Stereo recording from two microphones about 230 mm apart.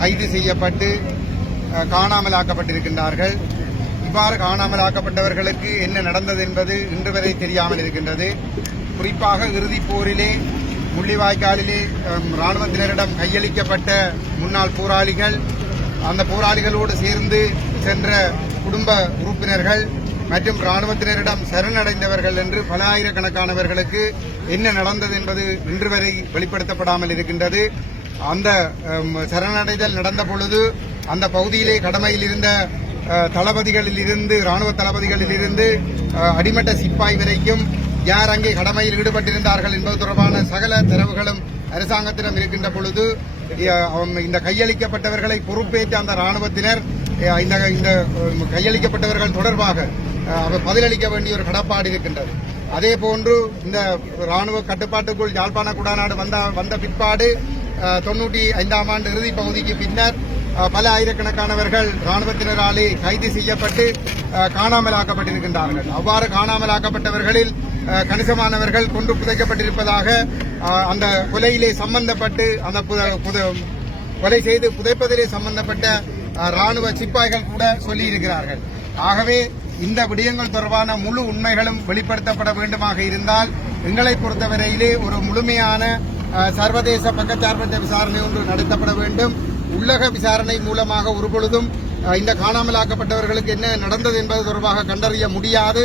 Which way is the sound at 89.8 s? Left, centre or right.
Centre.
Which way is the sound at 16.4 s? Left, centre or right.
Centre.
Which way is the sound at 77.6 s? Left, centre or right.
Centre.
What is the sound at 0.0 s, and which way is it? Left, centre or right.
Speech, centre.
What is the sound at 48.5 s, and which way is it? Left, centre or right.
Speech, centre.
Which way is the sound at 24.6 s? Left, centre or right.
Centre.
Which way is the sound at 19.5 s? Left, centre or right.
Centre.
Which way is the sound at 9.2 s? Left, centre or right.
Centre.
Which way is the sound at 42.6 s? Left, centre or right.
Centre.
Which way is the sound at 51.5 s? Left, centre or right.
Centre.